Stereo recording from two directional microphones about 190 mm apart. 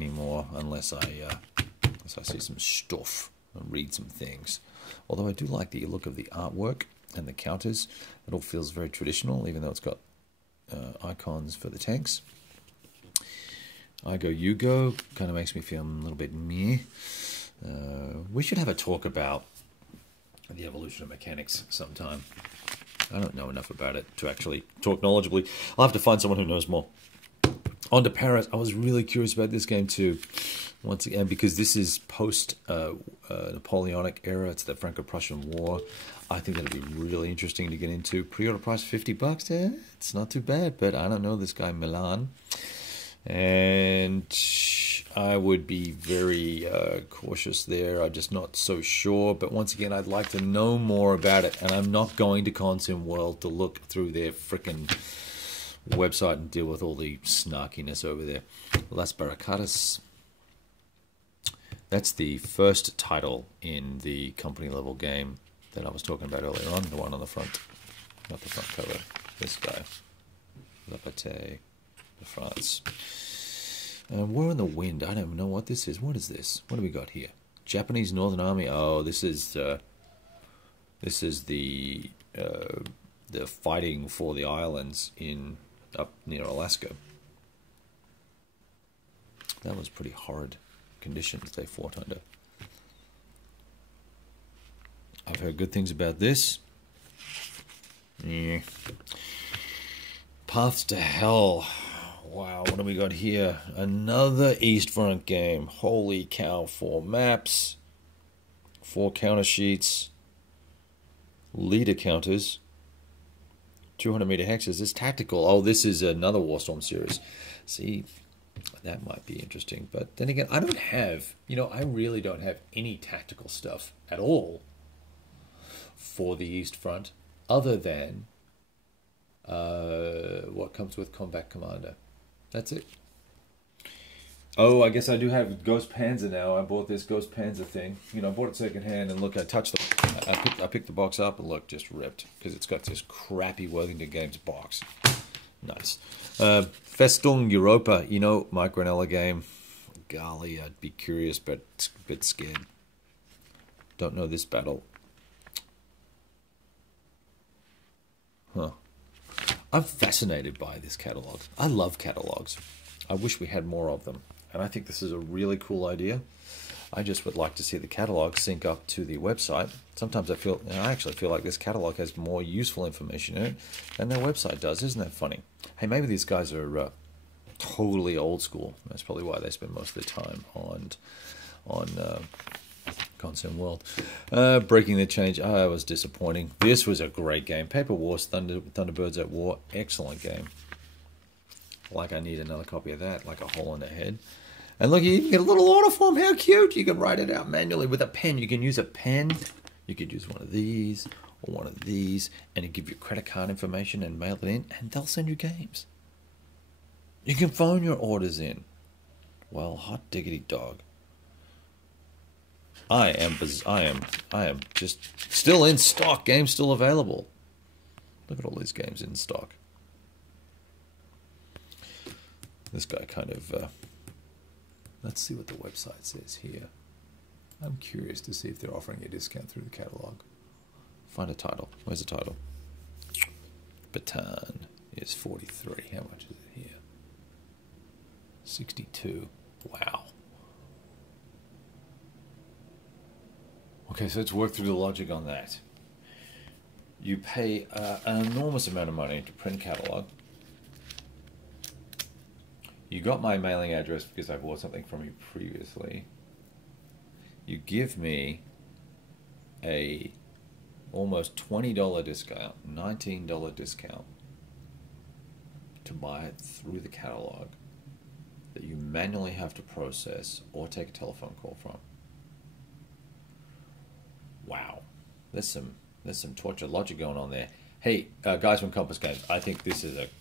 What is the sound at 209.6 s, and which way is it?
Speech, 15° left (ahead or behind).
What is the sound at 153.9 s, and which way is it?
Speech, 20° left (ahead or behind).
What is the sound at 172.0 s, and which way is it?
Speech, 15° left (ahead or behind).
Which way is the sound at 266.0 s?
20° left (ahead or behind).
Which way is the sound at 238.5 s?
15° left (ahead or behind).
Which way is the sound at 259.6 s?
40° left (ahead or behind).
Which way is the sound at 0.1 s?
15° left (ahead or behind).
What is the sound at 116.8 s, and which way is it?
Speech, 25° left (ahead or behind).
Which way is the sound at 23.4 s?
15° left (ahead or behind).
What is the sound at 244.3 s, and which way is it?
Speech, 35° left (ahead or behind).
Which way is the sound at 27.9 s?
20° left (ahead or behind).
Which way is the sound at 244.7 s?
25° left (ahead or behind).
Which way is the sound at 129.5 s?
30° left (ahead or behind).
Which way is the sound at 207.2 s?
20° left (ahead or behind).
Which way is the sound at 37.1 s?
15° left (ahead or behind).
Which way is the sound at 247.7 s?
35° left (ahead or behind).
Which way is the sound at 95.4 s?
40° left (ahead or behind).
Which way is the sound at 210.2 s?
15° left (ahead or behind).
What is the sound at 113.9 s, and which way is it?
Speech, 30° left (ahead or behind).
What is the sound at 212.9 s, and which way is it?
Speech, 25° left (ahead or behind).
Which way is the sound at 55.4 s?
20° left (ahead or behind).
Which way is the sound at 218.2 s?
10° left (ahead or behind).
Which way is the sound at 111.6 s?
25° left (ahead or behind).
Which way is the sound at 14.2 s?
35° left (ahead or behind).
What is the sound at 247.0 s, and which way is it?
Speech, 20° left (ahead or behind).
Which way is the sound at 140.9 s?
30° left (ahead or behind).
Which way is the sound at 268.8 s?
20° left (ahead or behind).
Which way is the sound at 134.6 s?
45° left (ahead or behind).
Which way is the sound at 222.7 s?
20° left (ahead or behind).